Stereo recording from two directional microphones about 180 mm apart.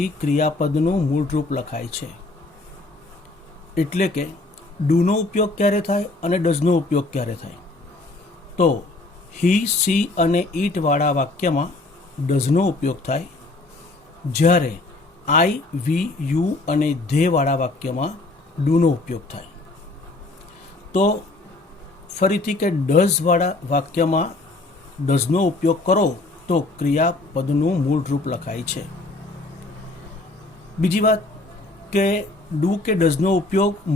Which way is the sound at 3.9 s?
50° left (ahead or behind).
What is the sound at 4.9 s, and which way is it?
Speech, 35° left (ahead or behind).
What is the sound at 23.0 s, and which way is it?
Speech, 40° left (ahead or behind).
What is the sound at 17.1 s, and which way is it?
Speech, 40° left (ahead or behind).